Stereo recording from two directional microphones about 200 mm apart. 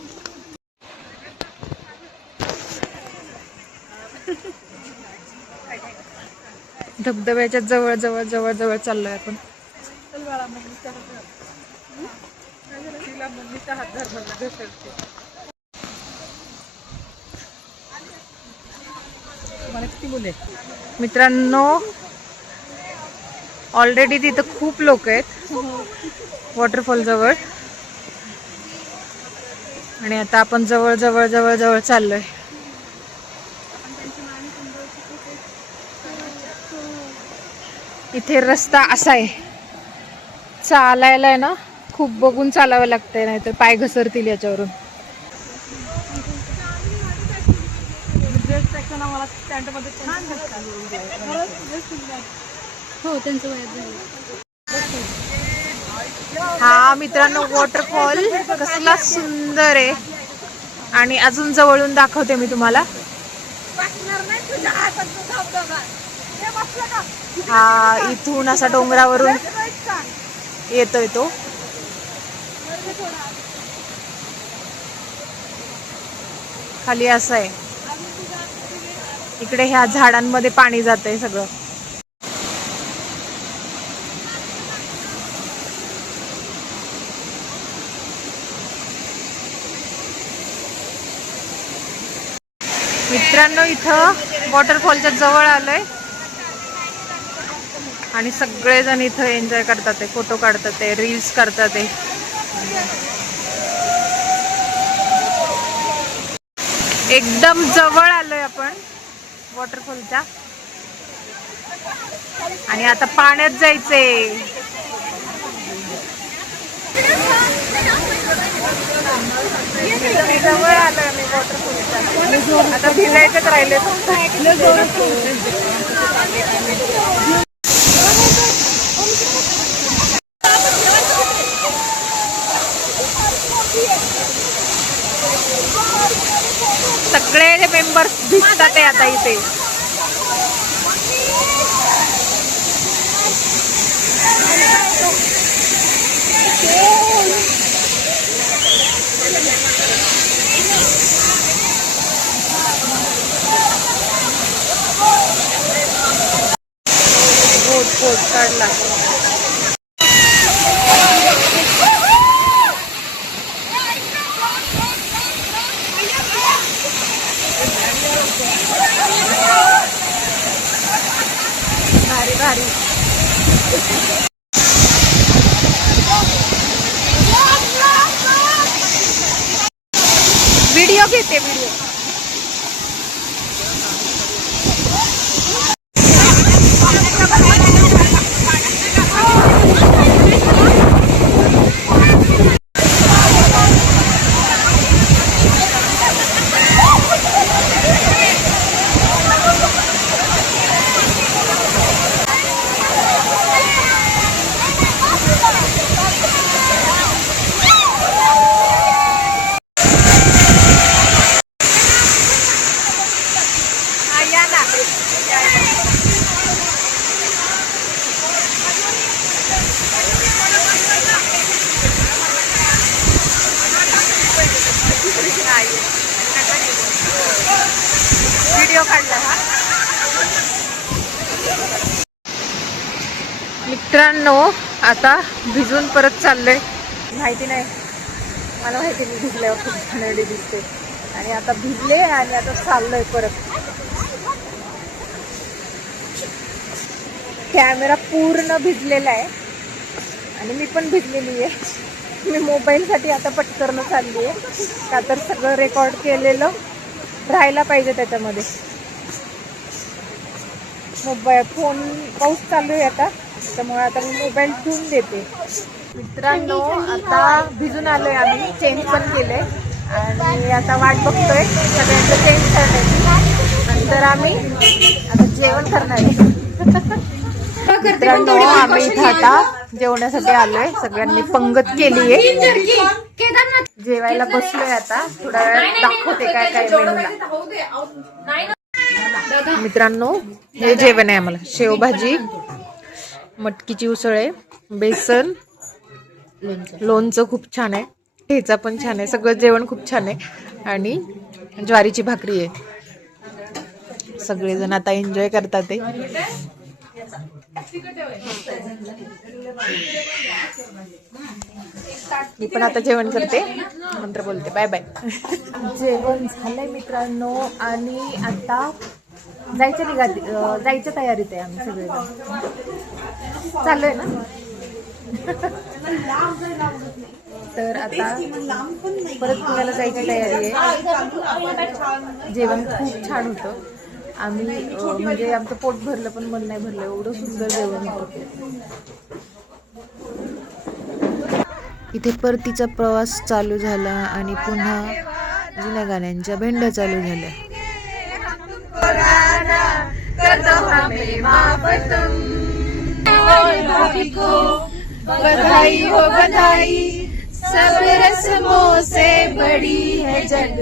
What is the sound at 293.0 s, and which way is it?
Speech, 5° right (ahead or behind).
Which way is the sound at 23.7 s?
Centre (ahead or behind).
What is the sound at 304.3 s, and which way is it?
Speech, centre (ahead or behind).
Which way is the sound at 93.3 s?
10° right (ahead or behind).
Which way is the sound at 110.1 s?
Centre (ahead or behind).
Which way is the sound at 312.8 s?
Centre (ahead or behind).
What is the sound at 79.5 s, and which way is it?
Speech, centre (ahead or behind).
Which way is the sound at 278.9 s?
Centre (ahead or behind).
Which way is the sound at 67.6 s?
10° left (ahead or behind).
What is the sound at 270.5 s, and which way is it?
A woman's voice, 10° right (ahead or behind).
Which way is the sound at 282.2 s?
55° left (ahead or behind).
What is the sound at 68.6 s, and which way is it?
Speech, 10° left (ahead or behind).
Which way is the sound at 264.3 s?
10° right (ahead or behind).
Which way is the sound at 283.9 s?
5° right (ahead or behind).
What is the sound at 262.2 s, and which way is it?
Speech, 10° right (ahead or behind).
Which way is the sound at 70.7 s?
5° left (ahead or behind).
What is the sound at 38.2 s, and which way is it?
Speech, centre (ahead or behind).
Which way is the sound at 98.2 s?
Centre (ahead or behind).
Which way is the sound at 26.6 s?
Centre (ahead or behind).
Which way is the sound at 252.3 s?
10° right (ahead or behind).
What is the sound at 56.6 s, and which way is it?
Speech, centre (ahead or behind).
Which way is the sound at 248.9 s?
10° right (ahead or behind).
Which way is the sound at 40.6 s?
Centre (ahead or behind).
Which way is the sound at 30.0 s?
Centre (ahead or behind).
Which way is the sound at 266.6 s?
10° right (ahead or behind).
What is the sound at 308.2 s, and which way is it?
Speech, centre (ahead or behind).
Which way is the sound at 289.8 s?
10° right (ahead or behind).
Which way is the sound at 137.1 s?
Centre (ahead or behind).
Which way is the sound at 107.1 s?
Centre (ahead or behind).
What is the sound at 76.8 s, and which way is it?
Speech, centre (ahead or behind).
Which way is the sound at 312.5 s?
15° right (ahead or behind).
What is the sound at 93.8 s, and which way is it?
Speech, centre (ahead or behind).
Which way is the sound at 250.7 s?
10° right (ahead or behind).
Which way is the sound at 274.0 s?
15° right (ahead or behind).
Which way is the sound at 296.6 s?
Centre (ahead or behind).